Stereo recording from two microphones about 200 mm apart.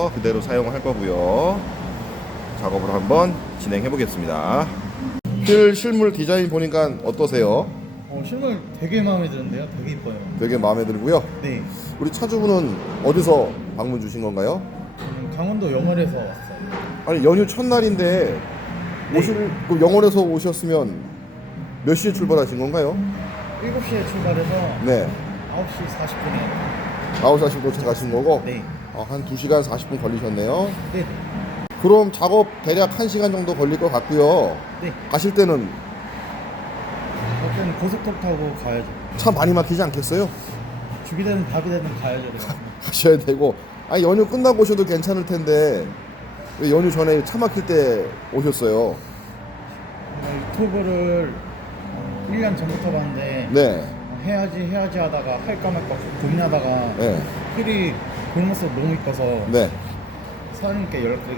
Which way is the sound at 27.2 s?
20° left (ahead or behind).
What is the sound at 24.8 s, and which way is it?
A man's voice, 15° left (ahead or behind).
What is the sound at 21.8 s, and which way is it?
A man's voice, 15° left (ahead or behind).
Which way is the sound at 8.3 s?
60° right (ahead or behind).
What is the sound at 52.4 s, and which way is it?
Speech, 55° right (ahead or behind).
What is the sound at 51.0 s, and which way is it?
Speech, 50° right (ahead or behind).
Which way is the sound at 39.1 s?
20° left (ahead or behind).